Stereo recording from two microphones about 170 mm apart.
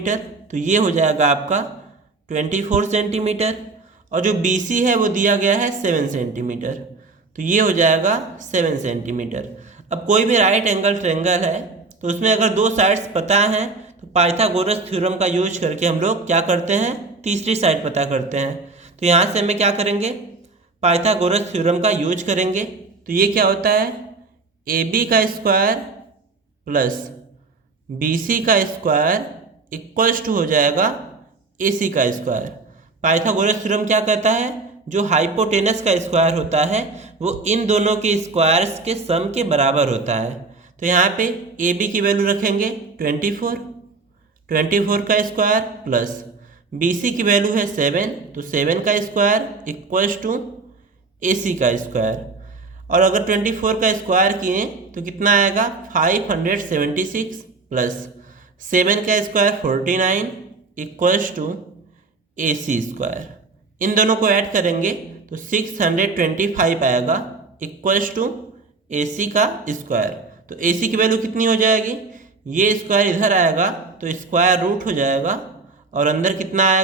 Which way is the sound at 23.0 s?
55° right (ahead or behind).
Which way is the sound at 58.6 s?
50° right (ahead or behind).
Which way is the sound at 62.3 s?
50° right (ahead or behind).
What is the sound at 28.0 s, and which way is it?
A man's voice, 55° right (ahead or behind).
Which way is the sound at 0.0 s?
45° right (ahead or behind).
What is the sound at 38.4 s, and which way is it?
Speech, 40° right (ahead or behind).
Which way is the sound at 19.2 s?
40° right (ahead or behind).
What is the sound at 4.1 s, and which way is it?
A man's voice, 50° right (ahead or behind).